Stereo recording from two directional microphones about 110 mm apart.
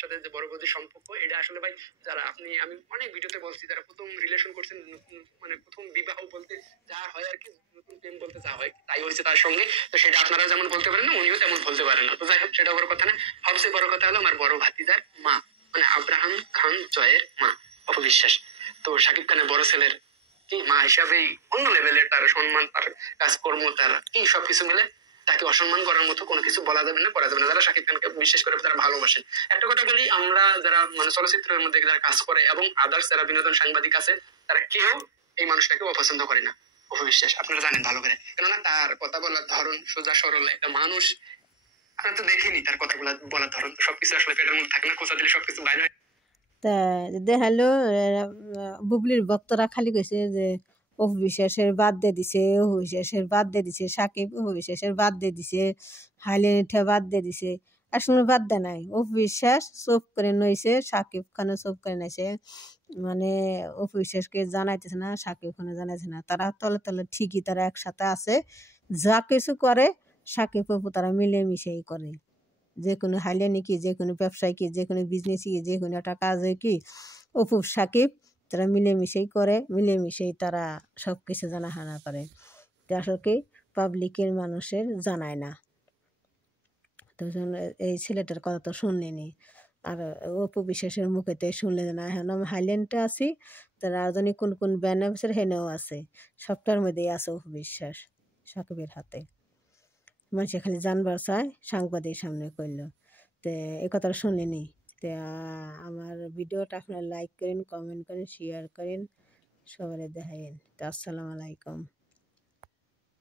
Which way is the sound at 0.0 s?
30° right (ahead or behind).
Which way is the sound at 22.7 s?
25° right (ahead or behind).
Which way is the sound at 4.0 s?
40° right (ahead or behind).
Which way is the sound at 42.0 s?
30° right (ahead or behind).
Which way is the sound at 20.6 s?
30° right (ahead or behind).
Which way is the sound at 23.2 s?
40° right (ahead or behind).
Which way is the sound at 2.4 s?
55° right (ahead or behind).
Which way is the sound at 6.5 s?
60° right (ahead or behind).